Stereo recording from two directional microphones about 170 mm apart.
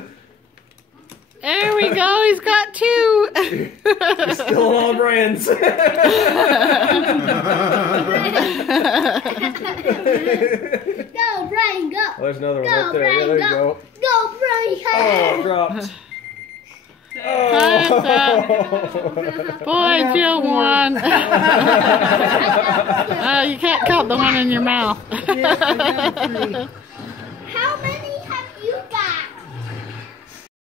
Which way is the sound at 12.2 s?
45° left (ahead or behind).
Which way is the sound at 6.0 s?
Centre (ahead or behind).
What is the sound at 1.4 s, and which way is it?
A woman's voice, 5° right (ahead or behind).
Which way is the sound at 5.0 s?
60° left (ahead or behind).